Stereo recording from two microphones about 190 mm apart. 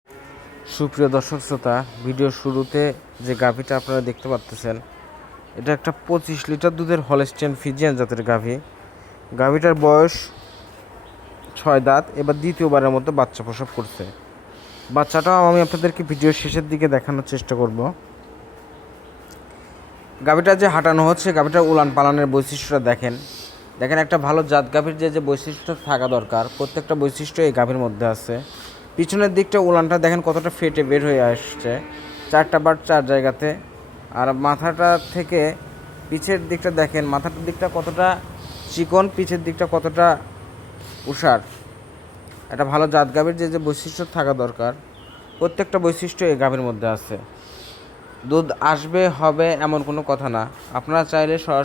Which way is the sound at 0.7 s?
20° left (ahead or behind).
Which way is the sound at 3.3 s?
Centre (ahead or behind).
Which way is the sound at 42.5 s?
10° left (ahead or behind).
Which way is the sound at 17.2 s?
25° left (ahead or behind).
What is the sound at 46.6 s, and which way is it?
Speech, 5° right (ahead or behind).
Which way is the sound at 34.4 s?
10° left (ahead or behind).